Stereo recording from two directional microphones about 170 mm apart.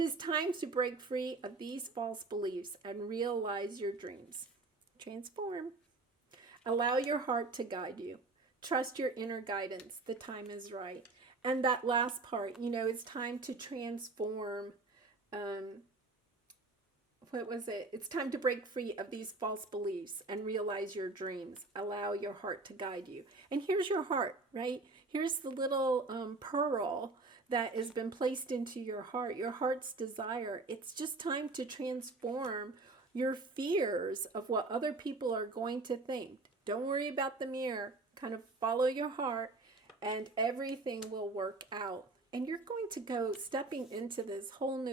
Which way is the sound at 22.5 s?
25° right (ahead or behind).